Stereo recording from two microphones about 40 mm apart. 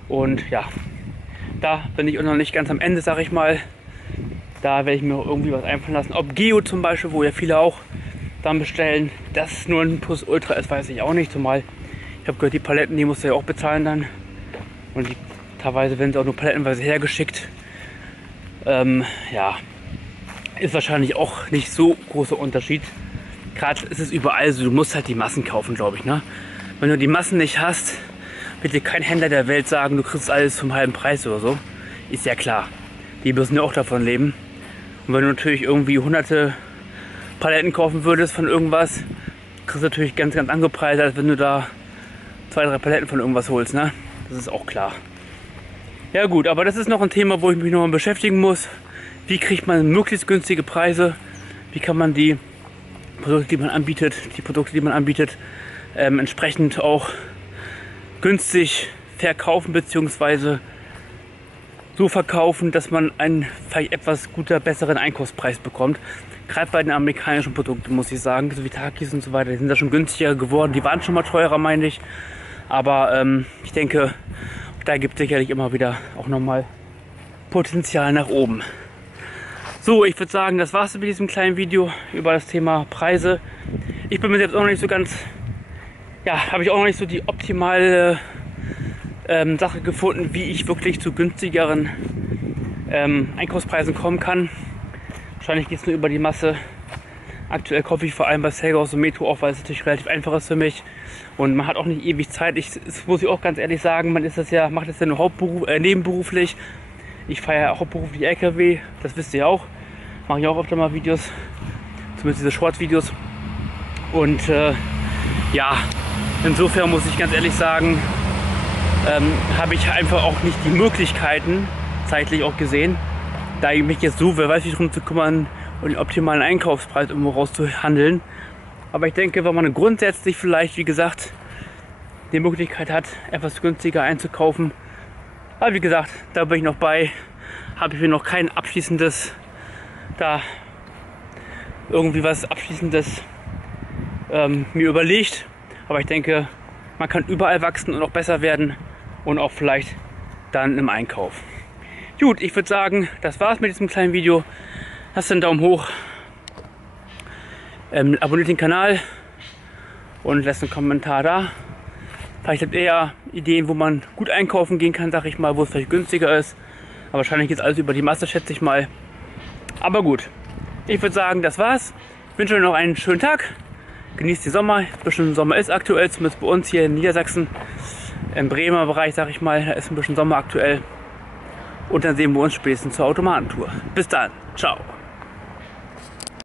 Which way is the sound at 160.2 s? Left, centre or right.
Centre.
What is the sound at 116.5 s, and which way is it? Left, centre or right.
Speech, centre.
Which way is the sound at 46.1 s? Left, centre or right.
Centre.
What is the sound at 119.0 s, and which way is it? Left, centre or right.
Speech, centre.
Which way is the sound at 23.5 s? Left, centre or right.
Centre.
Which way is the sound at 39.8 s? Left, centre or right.
Centre.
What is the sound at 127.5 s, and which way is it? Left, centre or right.
Speech, centre.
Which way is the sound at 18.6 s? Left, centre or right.
Centre.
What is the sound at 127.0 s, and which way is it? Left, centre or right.
Speech, centre.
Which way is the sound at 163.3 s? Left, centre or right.
Centre.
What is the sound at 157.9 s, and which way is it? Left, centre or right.
Speech, centre.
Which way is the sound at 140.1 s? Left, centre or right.
Centre.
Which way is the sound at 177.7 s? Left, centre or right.
Centre.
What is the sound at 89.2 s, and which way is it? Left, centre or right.
Speech, centre.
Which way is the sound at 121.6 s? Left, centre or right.
Centre.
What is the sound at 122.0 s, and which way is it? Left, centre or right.
Speech, centre.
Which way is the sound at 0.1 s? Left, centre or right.
Centre.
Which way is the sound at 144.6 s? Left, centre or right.
Centre.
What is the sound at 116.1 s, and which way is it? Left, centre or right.
Vehicle, centre.